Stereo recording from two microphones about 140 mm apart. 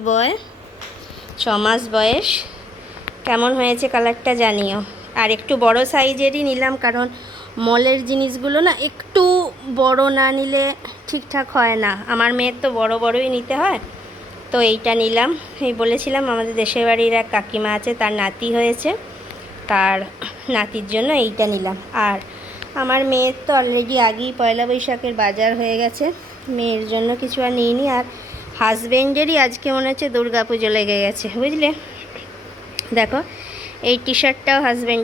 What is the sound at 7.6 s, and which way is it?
A woman's voice, 35° right (ahead or behind).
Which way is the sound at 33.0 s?
10° right (ahead or behind).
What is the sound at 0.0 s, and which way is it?
Speech, 60° left (ahead or behind).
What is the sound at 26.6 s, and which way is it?
A woman's voice, 45° right (ahead or behind).